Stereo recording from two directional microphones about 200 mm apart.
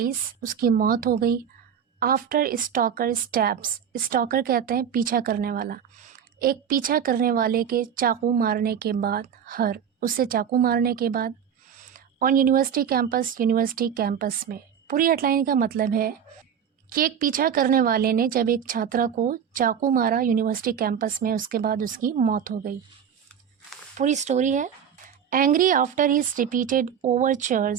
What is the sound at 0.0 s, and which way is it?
A woman's voice, 45° right (ahead or behind).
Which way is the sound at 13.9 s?
45° right (ahead or behind).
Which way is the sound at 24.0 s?
35° right (ahead or behind).